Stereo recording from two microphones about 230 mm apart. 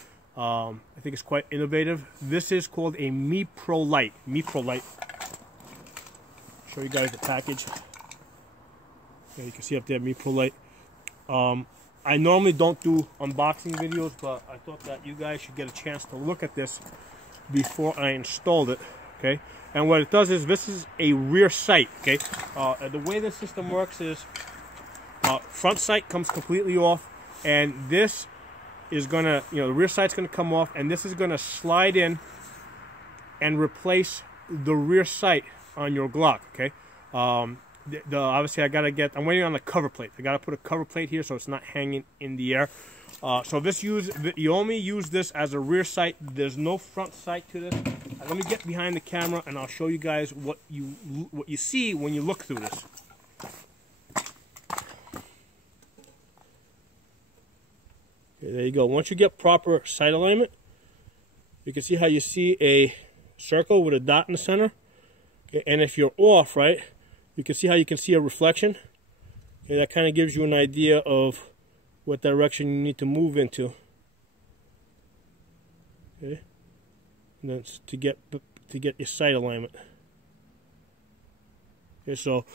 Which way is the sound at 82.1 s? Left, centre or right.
Right.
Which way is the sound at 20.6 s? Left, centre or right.
Centre.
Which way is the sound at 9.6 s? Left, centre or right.
Right.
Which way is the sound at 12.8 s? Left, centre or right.
Centre.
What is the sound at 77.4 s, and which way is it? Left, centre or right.
Speech, right.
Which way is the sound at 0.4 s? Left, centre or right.
Centre.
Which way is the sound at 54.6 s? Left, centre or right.
Centre.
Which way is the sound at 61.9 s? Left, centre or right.
Right.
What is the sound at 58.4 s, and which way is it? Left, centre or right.
Speech, right.